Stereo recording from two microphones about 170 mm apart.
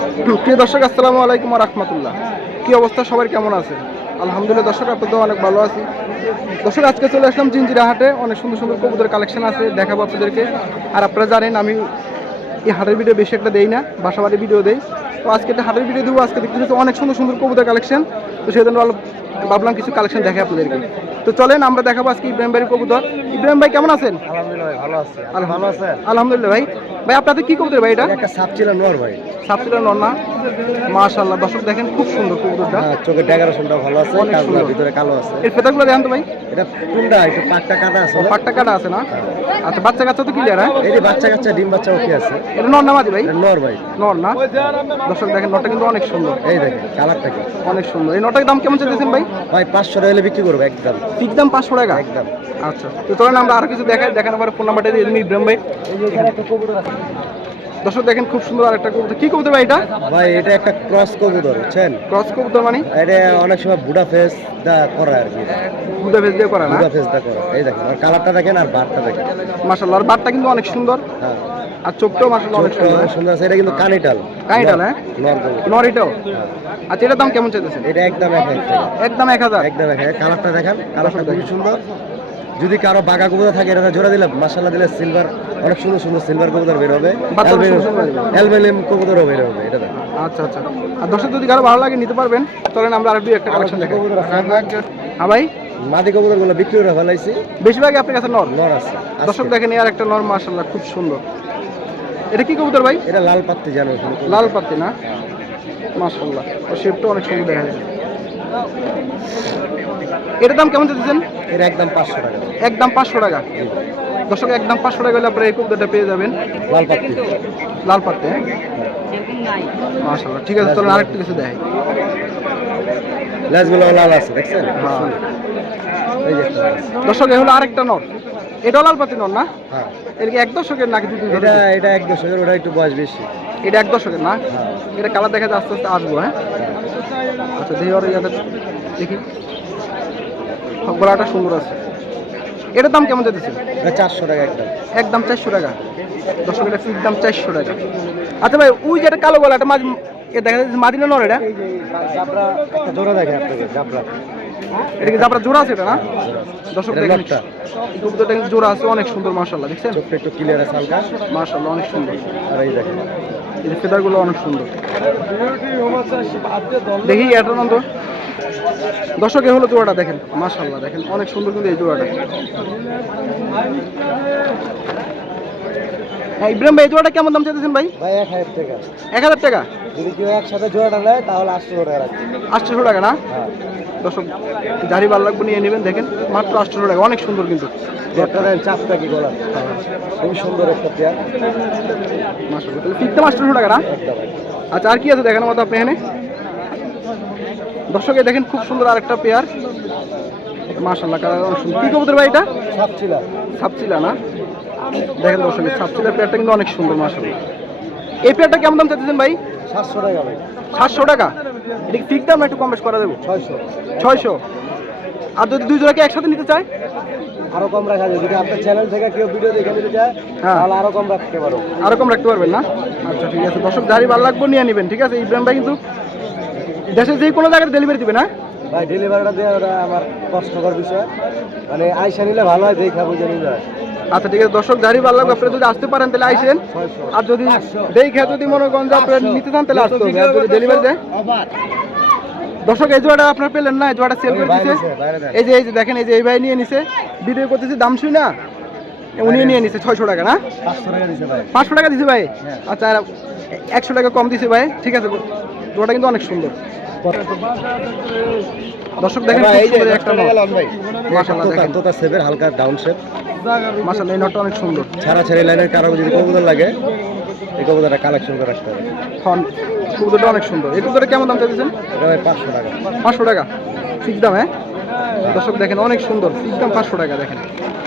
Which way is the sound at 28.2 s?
75° right (ahead or behind).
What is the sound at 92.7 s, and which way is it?
A man's voice, 5° right (ahead or behind).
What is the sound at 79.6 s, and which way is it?
Speech, 90° right.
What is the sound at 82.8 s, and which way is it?
Speech, 90° right.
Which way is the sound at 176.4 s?
5° right (ahead or behind).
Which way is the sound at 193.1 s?
10° right (ahead or behind).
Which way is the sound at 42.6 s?
5° right (ahead or behind).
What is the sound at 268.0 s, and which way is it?
Speech, 90° right.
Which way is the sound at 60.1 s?
90° right.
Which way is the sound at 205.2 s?
5° right (ahead or behind).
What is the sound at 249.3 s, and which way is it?
Speech, 10° right (ahead or behind).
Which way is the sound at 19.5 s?
Centre (ahead or behind).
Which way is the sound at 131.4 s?
90° right.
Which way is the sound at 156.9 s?
90° right.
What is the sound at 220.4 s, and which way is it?
Speech, 10° right (ahead or behind).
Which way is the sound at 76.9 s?
Centre (ahead or behind).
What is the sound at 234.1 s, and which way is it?
Speech, 5° right (ahead or behind).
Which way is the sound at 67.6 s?
90° right.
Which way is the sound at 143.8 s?
90° right.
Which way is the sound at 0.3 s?
5° right (ahead or behind).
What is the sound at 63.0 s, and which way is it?
A man's voice, 90° right.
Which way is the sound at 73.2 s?
90° right.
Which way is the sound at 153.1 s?
50° right (ahead or behind).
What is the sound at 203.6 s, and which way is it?
Speech, 5° right (ahead or behind).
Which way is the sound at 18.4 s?
15° right (ahead or behind).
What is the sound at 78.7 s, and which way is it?
A man's voice, 10° right (ahead or behind).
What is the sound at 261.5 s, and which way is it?
Speech, 90° right.